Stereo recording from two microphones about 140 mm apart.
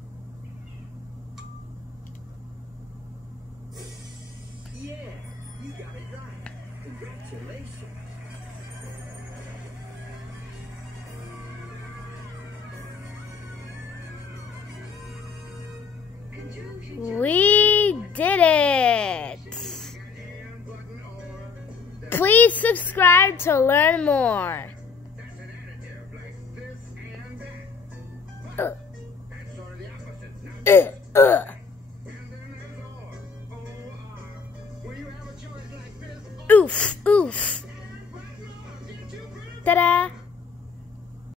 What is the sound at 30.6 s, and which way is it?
Speech, 15° left (ahead or behind).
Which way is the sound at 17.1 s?
10° left (ahead or behind).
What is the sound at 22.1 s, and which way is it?
A woman's voice, 15° left (ahead or behind).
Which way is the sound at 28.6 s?
15° left (ahead or behind).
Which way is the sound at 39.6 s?
10° left (ahead or behind).